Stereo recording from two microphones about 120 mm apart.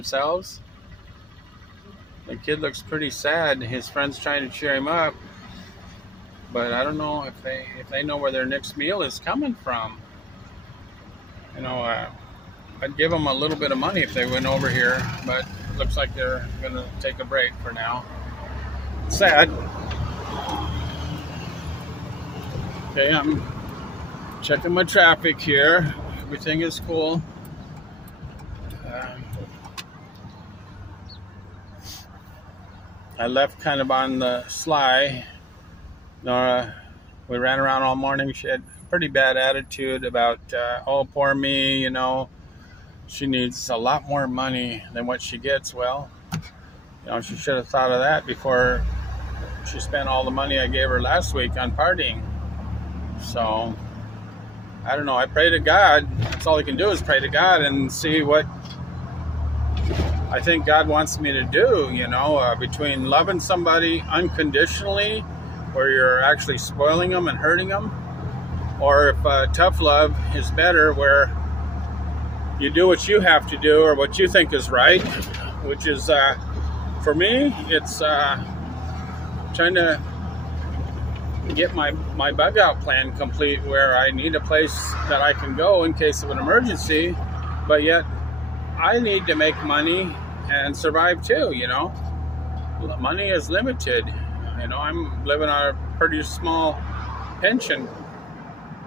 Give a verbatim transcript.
themselves. The kid looks pretty sad. His friend's trying to cheer him up, but I don't know if they if they know where their next meal is coming from. You know, uh, I'd give them a little bit of money if they went over here, but it looks like they're going to take a break for now. Sad. Okay, I'm checking my traffic here. Everything is cool. Um, I left kind of on the sly. Nora, we ran around all morning. She had a pretty bad attitude about, uh, oh, poor me, you know. She needs a lot more money than what she gets. Well, you know, she should have thought of that before she spent all the money I gave her last week on partying. So, I don't know. I pray to God. That's all I can do is pray to God and see what I think God wants me to do, you know, uh, between loving somebody unconditionally, where you're actually spoiling them and hurting them, or if uh, tough love is better, where you do what you have to do or what you think is right, which is, uh, for me, it's uh, trying to get my, my bug out plan complete, where I need a place that I can go in case of an emergency, but yet I need to make money and survive too, you know. Money is limited. You know, I'm living on a pretty small pension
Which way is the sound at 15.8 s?
25° left (ahead or behind).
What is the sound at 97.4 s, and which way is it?
A man's voice, 35° left (ahead or behind).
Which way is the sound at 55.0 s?
20° left (ahead or behind).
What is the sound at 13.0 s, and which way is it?
Speech, 25° left (ahead or behind).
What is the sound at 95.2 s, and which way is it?
Speech, 25° left (ahead or behind).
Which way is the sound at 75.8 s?
25° left (ahead or behind).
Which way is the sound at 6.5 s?
20° left (ahead or behind).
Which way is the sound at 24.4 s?
45° left (ahead or behind).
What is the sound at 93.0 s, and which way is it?
Speech, 25° left (ahead or behind).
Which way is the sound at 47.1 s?
25° left (ahead or behind).